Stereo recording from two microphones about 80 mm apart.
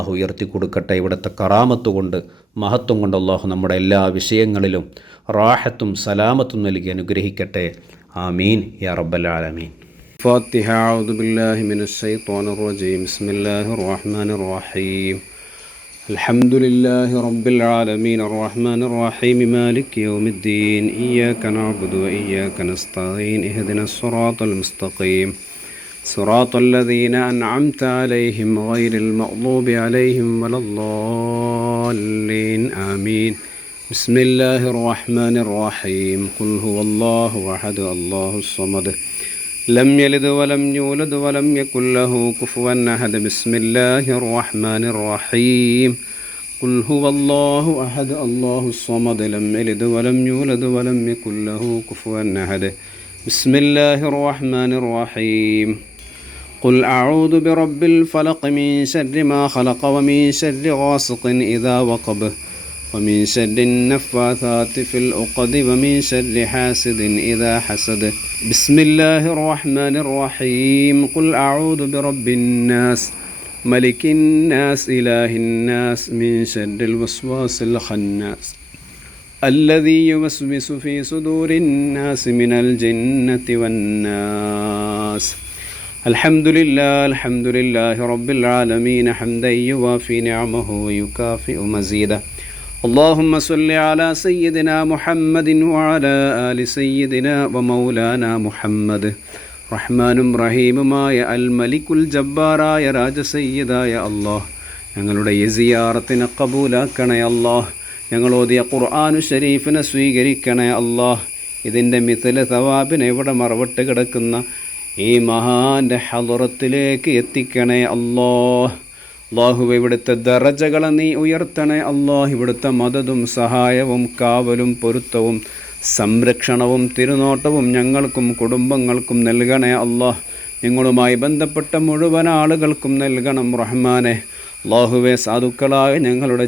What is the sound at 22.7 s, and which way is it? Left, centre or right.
Speech, centre.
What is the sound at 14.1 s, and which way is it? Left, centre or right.
Speech, right.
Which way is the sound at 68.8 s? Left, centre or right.
Centre.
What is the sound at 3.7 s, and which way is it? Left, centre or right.
Speech, right.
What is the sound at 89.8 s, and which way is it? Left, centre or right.
Speech, centre.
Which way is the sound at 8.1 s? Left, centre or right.
Right.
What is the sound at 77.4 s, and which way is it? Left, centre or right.
Speech, centre.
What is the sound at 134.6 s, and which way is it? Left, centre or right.
Speech, centre.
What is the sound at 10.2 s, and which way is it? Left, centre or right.
Speech, right.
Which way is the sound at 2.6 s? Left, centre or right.
Right.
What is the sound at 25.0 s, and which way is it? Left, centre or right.
Speech, centre.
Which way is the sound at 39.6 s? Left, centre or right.
Centre.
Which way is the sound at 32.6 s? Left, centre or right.
Centre.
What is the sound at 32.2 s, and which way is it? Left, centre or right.
Speech, centre.